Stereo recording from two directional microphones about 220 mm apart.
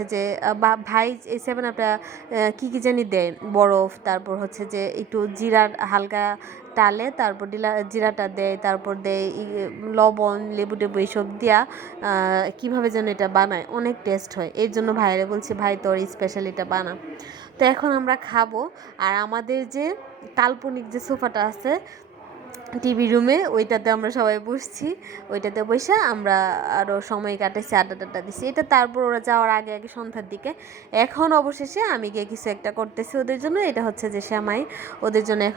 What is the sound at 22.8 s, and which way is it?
A woman's voice, 15° right (ahead or behind).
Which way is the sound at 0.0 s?
15° right (ahead or behind).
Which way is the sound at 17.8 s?
20° right (ahead or behind).